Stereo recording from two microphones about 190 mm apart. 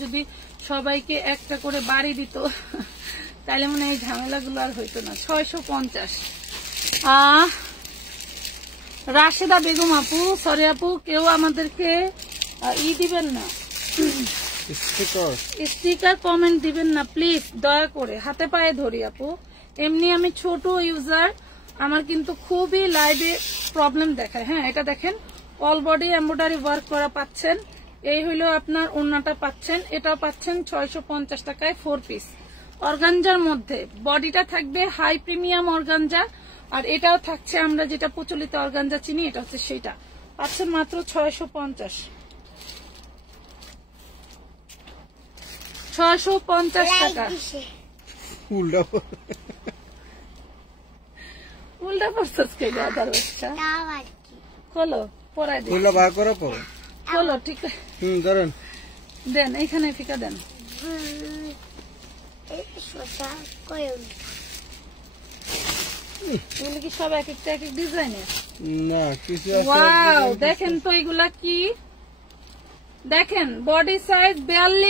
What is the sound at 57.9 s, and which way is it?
Speech, 60° left (ahead or behind).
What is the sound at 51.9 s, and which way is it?
Speech, 10° right (ahead or behind).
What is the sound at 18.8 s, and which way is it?
A woman's voice, 15° right (ahead or behind).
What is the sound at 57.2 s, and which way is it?
A woman's voice, 15° right (ahead or behind).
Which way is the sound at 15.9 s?
5° right (ahead or behind).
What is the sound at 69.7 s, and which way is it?
A woman's voice, 15° right (ahead or behind).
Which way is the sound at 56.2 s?
55° left (ahead or behind).